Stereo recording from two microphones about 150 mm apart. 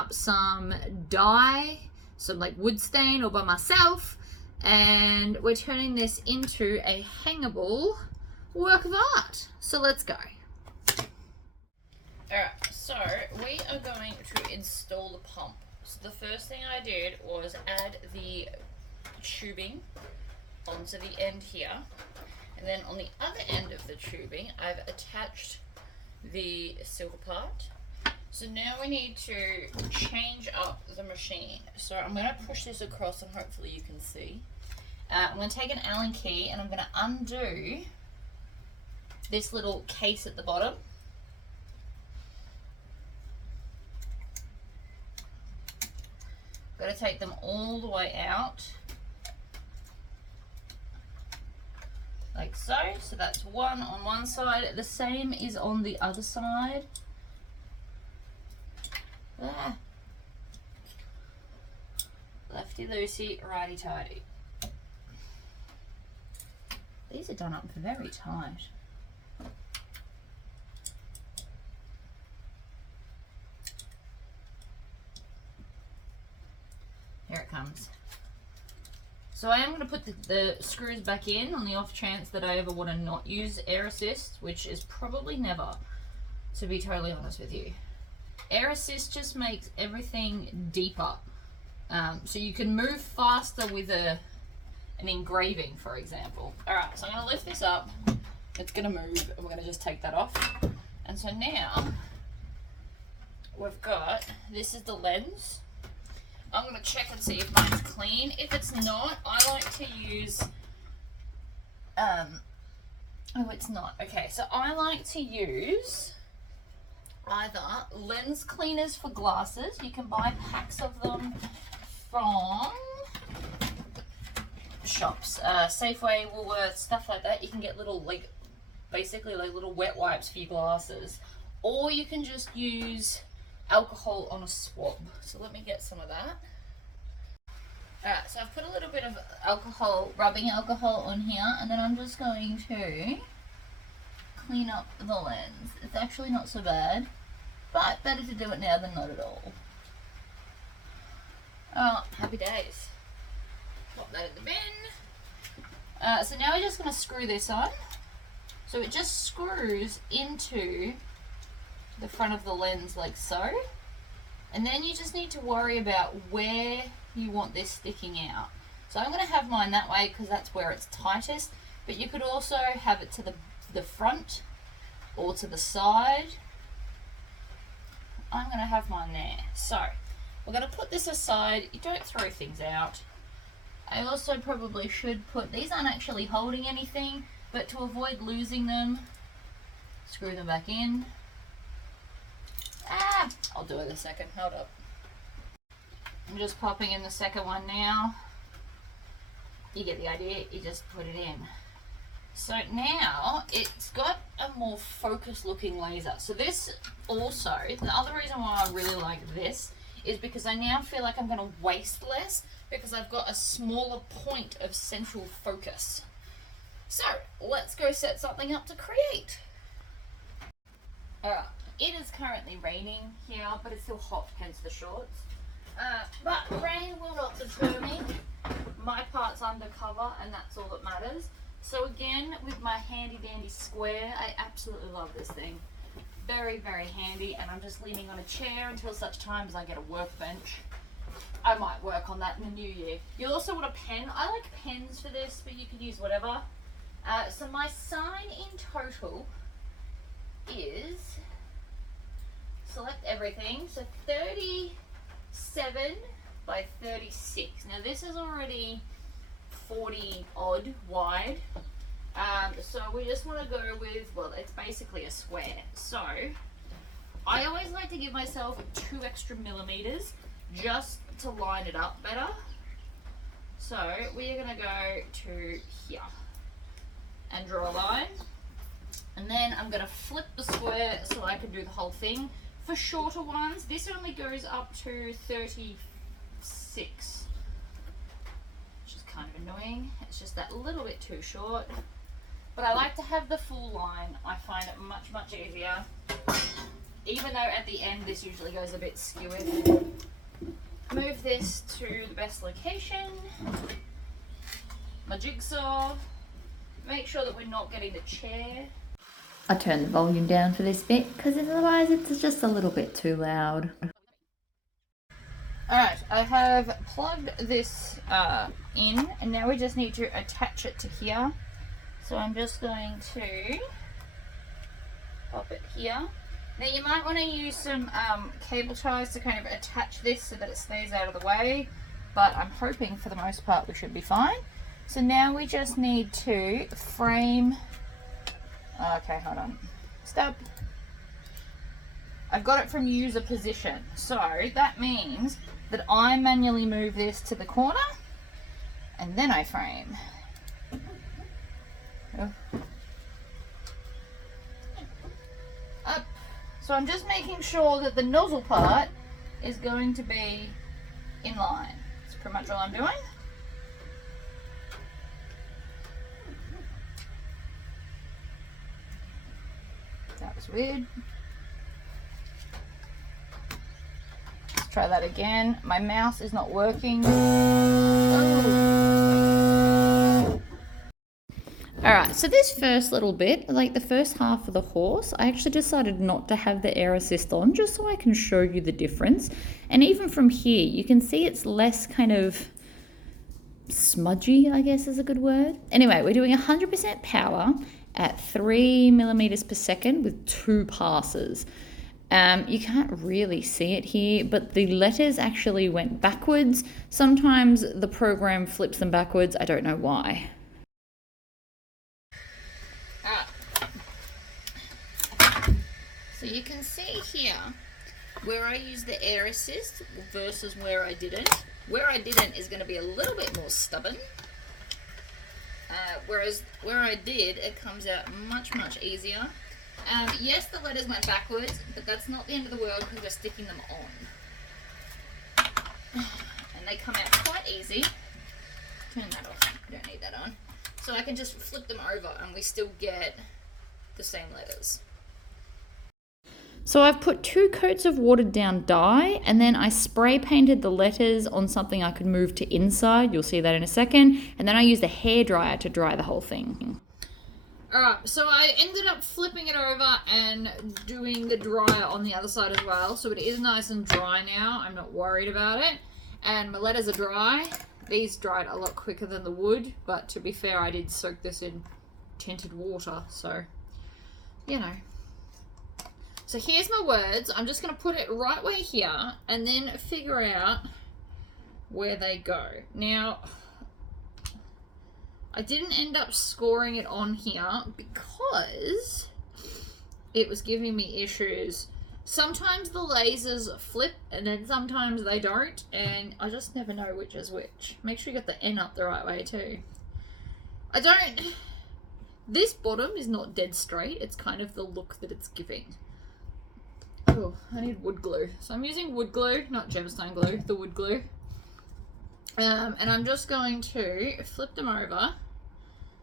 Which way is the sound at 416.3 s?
55° left (ahead or behind).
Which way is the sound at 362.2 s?
20° right (ahead or behind).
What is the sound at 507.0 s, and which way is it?
A woman's voice, 25° right (ahead or behind).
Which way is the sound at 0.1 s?
20° right (ahead or behind).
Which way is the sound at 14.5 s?
75° right (ahead or behind).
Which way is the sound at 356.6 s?
25° right (ahead or behind).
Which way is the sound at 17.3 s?
75° right (ahead or behind).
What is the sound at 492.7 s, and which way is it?
A woman's voice, 30° right (ahead or behind).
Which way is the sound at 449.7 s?
Centre (ahead or behind).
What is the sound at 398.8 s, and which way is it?
Speech, 5° right (ahead or behind).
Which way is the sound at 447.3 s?
Centre (ahead or behind).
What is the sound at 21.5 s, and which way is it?
Speech, 80° right.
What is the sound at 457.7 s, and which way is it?
A woman's voice, 30° right (ahead or behind).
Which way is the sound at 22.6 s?
65° right (ahead or behind).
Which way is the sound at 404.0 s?
5° right (ahead or behind).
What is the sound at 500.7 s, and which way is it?
A woman's voice, 30° right (ahead or behind).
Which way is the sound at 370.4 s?
20° right (ahead or behind).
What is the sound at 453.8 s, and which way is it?
A woman's voice, 50° right (ahead or behind).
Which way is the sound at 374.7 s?
20° right (ahead or behind).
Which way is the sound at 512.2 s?
30° right (ahead or behind).